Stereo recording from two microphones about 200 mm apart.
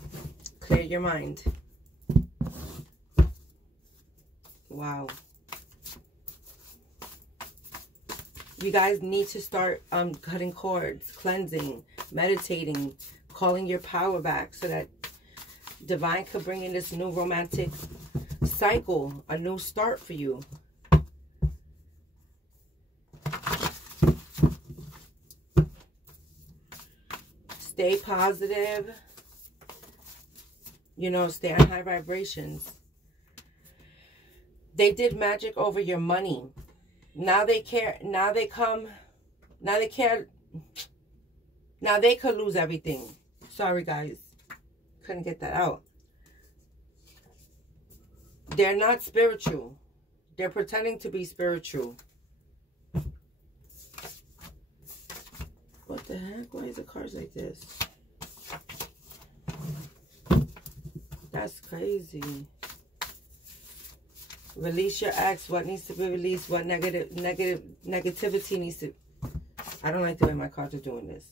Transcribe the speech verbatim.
Clear your mind. Wow. You guys need to start um, cutting cords, cleansing, meditating, calling your power back so that Divine could bring in this new romantic cycle, a new start for you. Stay positive. You know, stay on high vibrations. They did magic over your money. Now they care. Now they come. Now they care. Now they could lose everything. Sorry, guys. Couldn't get that out. They're not spiritual. They're pretending to be spiritual. What the heck? Why is the cards like this? That's crazy. Release your ex. What needs to be released? What negative, negative, negativity needs to... I don't like the way my cards are doing this.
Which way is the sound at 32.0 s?
30° left (ahead or behind).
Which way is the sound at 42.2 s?
30° left (ahead or behind).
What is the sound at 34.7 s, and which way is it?
Speech, 25° left (ahead or behind).